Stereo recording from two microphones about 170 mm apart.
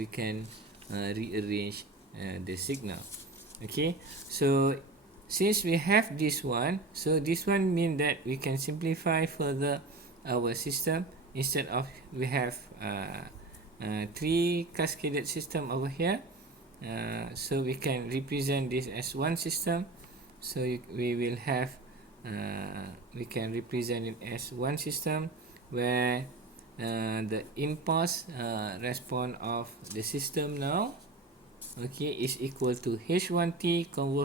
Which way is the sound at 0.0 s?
65° right (ahead or behind).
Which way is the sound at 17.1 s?
70° right (ahead or behind).